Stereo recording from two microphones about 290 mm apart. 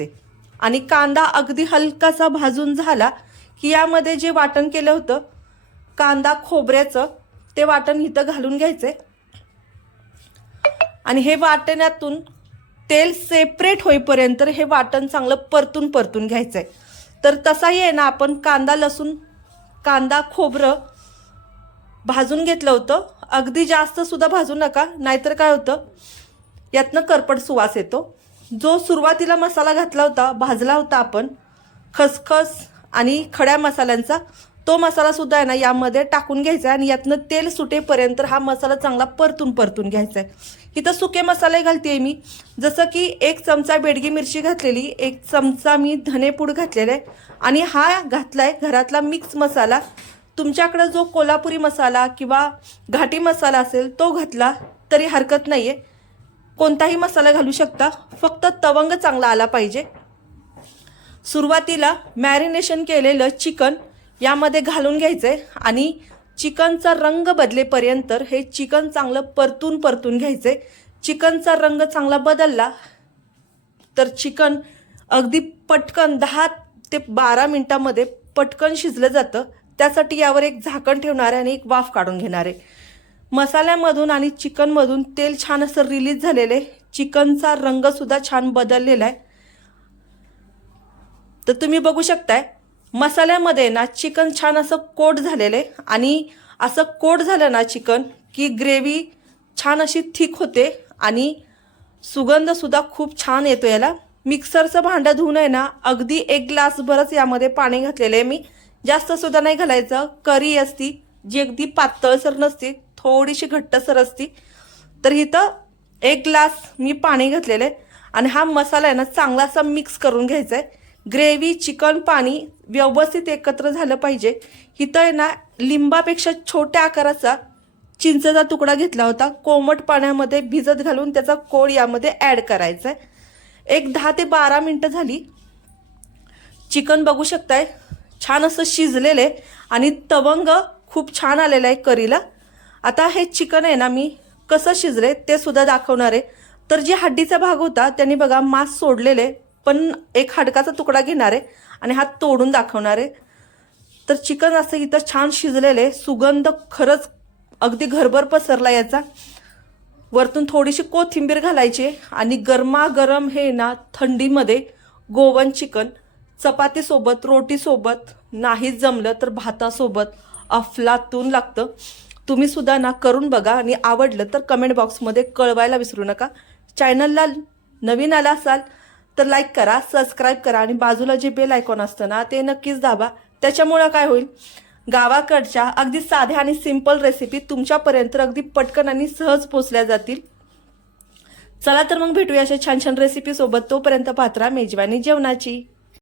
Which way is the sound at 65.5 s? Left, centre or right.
Centre.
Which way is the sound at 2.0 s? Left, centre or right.
Right.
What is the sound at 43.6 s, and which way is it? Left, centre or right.
A woman's voice, centre.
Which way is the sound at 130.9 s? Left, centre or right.
Centre.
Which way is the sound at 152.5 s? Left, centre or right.
Centre.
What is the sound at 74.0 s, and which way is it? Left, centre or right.
A woman's voice, centre.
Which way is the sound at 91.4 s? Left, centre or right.
Centre.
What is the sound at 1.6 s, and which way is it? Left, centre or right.
A woman's voice, right.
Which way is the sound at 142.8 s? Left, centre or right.
Centre.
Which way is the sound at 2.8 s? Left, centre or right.
Centre.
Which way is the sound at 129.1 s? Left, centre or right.
Centre.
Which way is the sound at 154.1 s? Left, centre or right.
Centre.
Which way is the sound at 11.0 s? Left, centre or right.
Centre.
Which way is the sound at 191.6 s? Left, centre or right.
Centre.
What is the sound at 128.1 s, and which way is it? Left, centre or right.
Speech, centre.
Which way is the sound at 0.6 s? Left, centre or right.
Centre.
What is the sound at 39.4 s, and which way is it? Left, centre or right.
A woman's voice, right.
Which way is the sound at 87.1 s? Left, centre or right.
Centre.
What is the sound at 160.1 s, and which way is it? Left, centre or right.
Speech, centre.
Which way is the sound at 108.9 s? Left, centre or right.
Centre.